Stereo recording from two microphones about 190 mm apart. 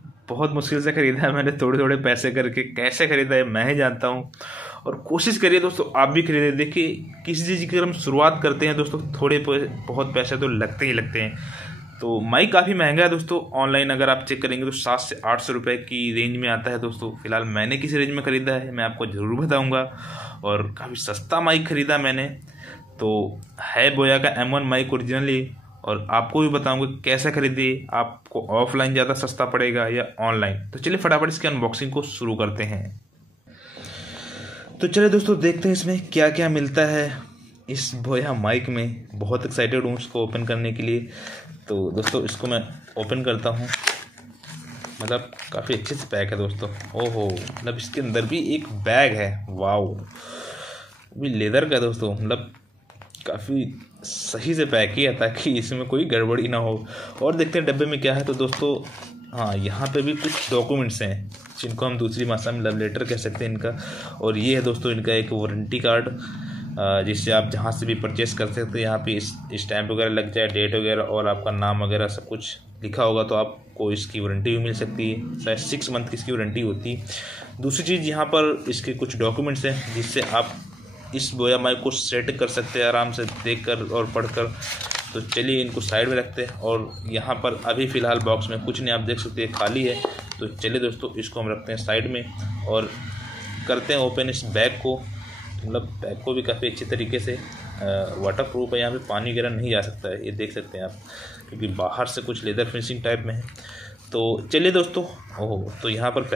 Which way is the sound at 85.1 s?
5° right (ahead or behind).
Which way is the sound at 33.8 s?
5° right (ahead or behind).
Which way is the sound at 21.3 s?
5° right (ahead or behind).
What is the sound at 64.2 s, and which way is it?
Speech, 5° right (ahead or behind).